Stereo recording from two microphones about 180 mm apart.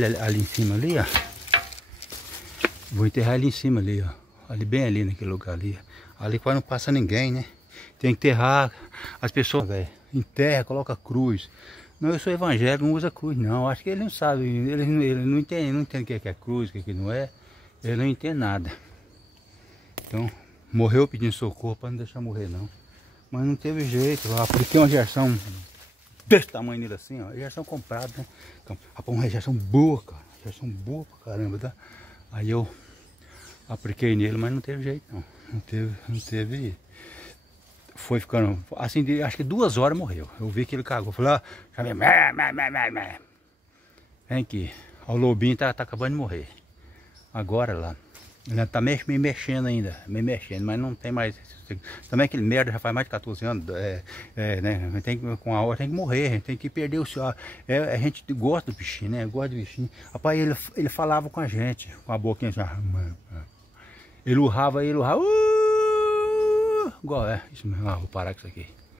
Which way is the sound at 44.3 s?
5° left (ahead or behind).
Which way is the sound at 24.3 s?
25° right (ahead or behind).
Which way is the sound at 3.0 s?
5° left (ahead or behind).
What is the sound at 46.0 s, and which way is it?
Speech, 5° left (ahead or behind).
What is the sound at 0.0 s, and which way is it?
Speech, centre (ahead or behind).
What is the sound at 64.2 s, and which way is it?
Speech, 5° left (ahead or behind).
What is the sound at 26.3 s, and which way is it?
Speech, 10° left (ahead or behind).